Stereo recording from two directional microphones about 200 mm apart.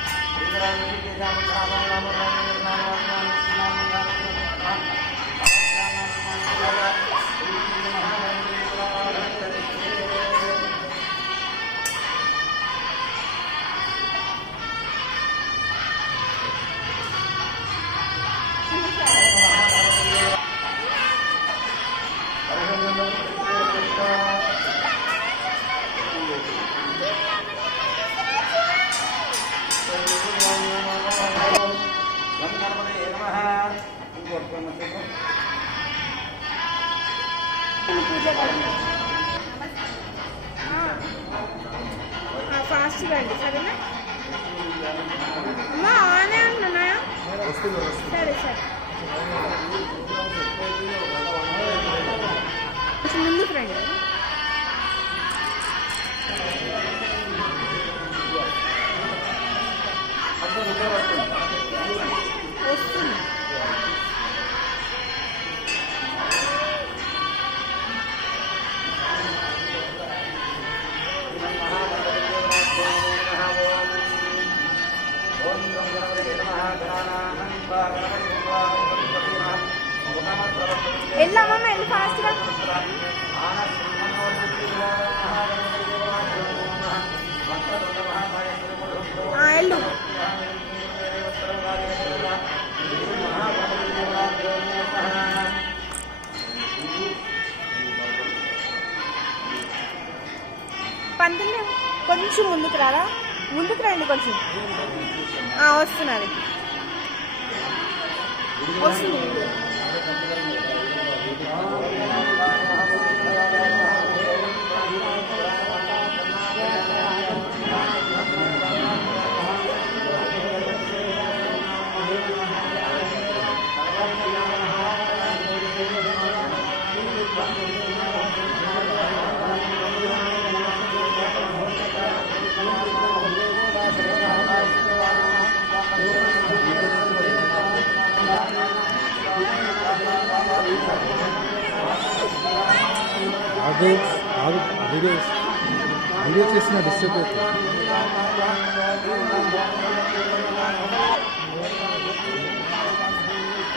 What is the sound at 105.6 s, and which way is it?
Speech, 5° left (ahead or behind).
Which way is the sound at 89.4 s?
20° left (ahead or behind).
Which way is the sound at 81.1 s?
10° left (ahead or behind).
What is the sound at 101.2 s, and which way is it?
Emergency vehicle, 5° right (ahead or behind).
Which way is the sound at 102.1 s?
25° right (ahead or behind).